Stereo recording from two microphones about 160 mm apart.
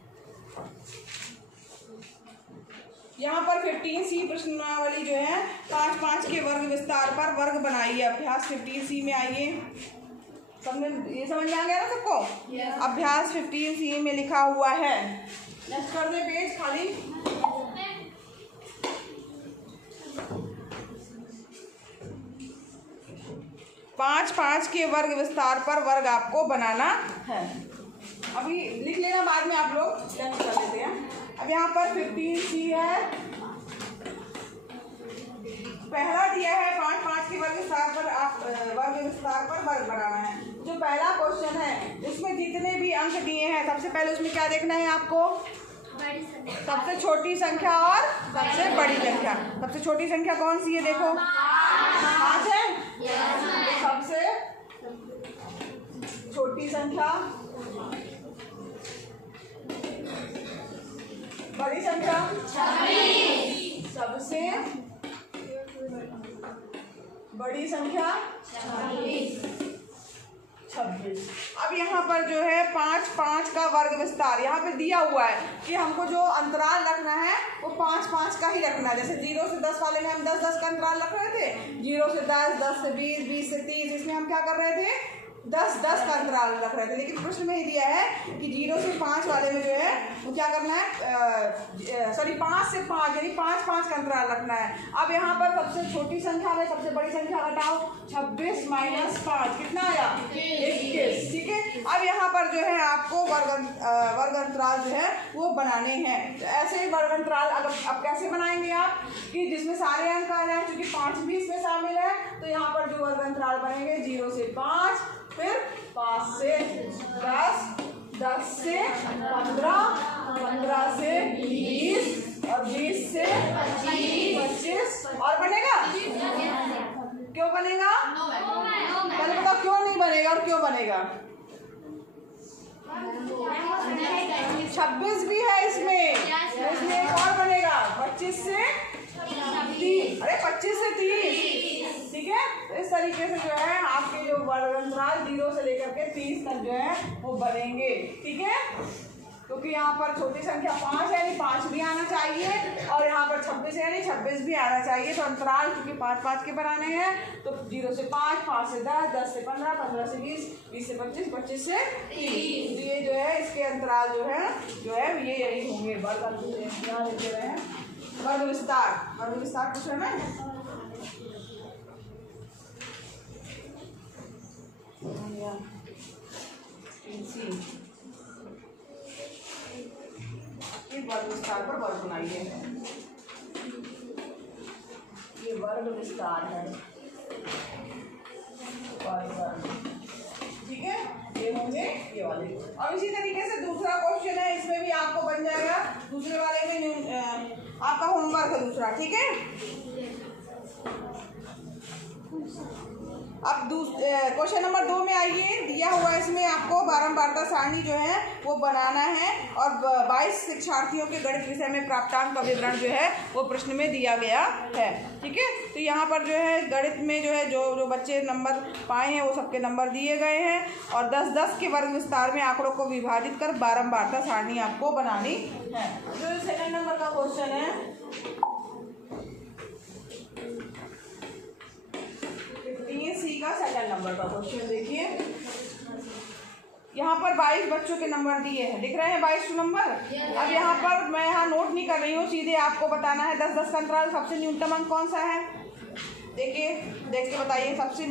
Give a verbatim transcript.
यहाँ पर fifteen C प्रश्नावली जो है पाँच पाँच के वर्ग विस्तार पर वर्ग बनाइए। अभ्यास फिफ्टीन सी में आइए, सबने ये समझ में आ गया ना सबको? yes. अभ्यास फिफ्टीन सी में लिखा हुआ है। नेक्स्ट कर दे पेज खाली। पाँच पाँच के वर्ग विस्तार पर वर्ग आपको बनाना है। अभी लिख लेना, बाद में आप लोग लंच कर लेते हैं। अब यहाँ पर फिफ्टीन सी है, पहला दिया है पाँच पाँच के वर्ग विस्तार पर आप वर्ग विस्तार पर वर्ग बनाना है। जो पहला क्वेश्चन है उसमें जितने भी अंक दिए हैं सबसे पहले उसमें क्या देखना है आपको? सबसे छोटी संख्या और सबसे बड़ी संख्या। सबसे छोटी संख्या कौन सी है? देखो पाँच है। सबसे छोटी संख्या, बड़ी संख्या सबसे बड़ी संख्या छब्बीस। अब यहाँ पर जो है पाँच पाँच का वर्ग विस्तार यहाँ पे दिया हुआ है कि हमको जो अंतराल रखना है वो पाँच पाँच का ही रखना है। जैसे जीरो से दस वाले में हम दस दस का अंतराल रख रहे थे, जीरो से दस, दस से बीस, बीस से तीस, इसमें हम क्या कर रहे थे? दस दस का अंतराल रख रहे थे। लेकिन प्रश्न में ही दिया है कि जीरो से पाँच वाले में जो है वो क्या करना है? सॉरी पाँच से पाँच यानी पाँच पाँच का अंतराल रखना है। अब यहाँ पर सबसे छोटी संख्या में सबसे बड़ी संख्या घटाओ, छब्बीस माइनस पाँच कितना आया? इक्कीस। ठीक है, अब यहाँ पर जो है आपको वर्ग वर्ग अंतराल जो है वो बनाने हैं। तो ऐसे वर्ग अंतराल अगर अब कैसे बनाएंगे आप कि जिसमें सारे अंक आ जाए, क्योंकि पाँच भी इसमें शामिल है। तो यहाँ पर जो वर्ग अंतराल बनेंगे जीरो से पाँच, फिर पाँच से दस, दस से पंद्रह, पंद्रह से बीस और बीस से पच्चीस। और बनेगा? क्यों बनेगा? पहले बताओ क्यों नहीं बनेगा और क्यों बनेगा? छब्बीस भी है इसमें, इसमें एक और बनेगा पच्चीस से तीस। अरे पच्चीस से तीस। ठीक है, तो इस तरीके से जो है आपके जो वर्ग अंतराल जीरो से लेकर के तीस तक जो है वो बनेंगे। ठीक है, क्योंकि यहाँ पर छोटी संख्या पाँच है यानी पाँच भी आना चाहिए और यहाँ पर छब्बीस है यानी छब्बीस भी आना चाहिए। तो अंतराल क्योंकि पाँच पाँच के बनाने हैं तो जीरो से पाँच, पाँच से दस, दस से पंद्रह, पंद्रह से बीस, बीस से पच्चीस, पच्चीस से तीस। ये जो है इसके अंतराल जो है जो है ये यही होंगे। वर्ग यहाँ लिखे रहे हैं वर्ग विस्तार। वर्ग विस्तार पूछ रहे हैं वर्ग विस्तार पर वर्ग बनाइए। ये वर्ग विस्तार है, वर्ग। ठीक है, ये होंगे ये वाले। और इसी तरीके से दूसरा क्वेश्चन है, इसमें भी आपको बन जाएगा। दूसरे वाले में आपका होमवर्क है दूसरा। ठीक है, अब क्वेश्चन नंबर दो में आइए। दिया हुआ इसमें आपको बारंबारता सारणी जो है वो बनाना है और बाईस शिक्षार्थियों के गणित विषय में प्राप्तांक का विवरण जो है वो प्रश्न में दिया गया है। ठीक है, तो यहाँ पर जो है गणित में जो है जो जो बच्चे नंबर पाए हैं वो सबके नंबर दिए गए हैं और दस दस के वर्ग विस्तार में आंकड़ों को विभाजित कर बारंबारता सारणी आपको बनानी है। जो सेकंड नंबर का क्वेश्चन है सी का सेकंड नंबर का क्वेश्चन देखिए। यहाँ पर बाईस बच्चों के नंबर दिए हैं, दिख रहे हैं बाईस नंबर। अब यहाँ पर मैं यहाँ नोट नहीं कर रही हूँ, सीधे आपको बताना है दस दस का अंतराल सबसे न्यूनतम अंक कौन सा है। देखिए देख के बताइए सबसे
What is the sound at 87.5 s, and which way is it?
A woman's voice, 25° right (ahead or behind).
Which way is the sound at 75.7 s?
20° right (ahead or behind).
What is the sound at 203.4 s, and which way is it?
A man's voice, 25° left (ahead or behind).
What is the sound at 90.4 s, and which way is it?
A man's voice, 25° right (ahead or behind).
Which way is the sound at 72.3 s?
5° right (ahead or behind).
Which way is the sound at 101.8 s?
5° right (ahead or behind).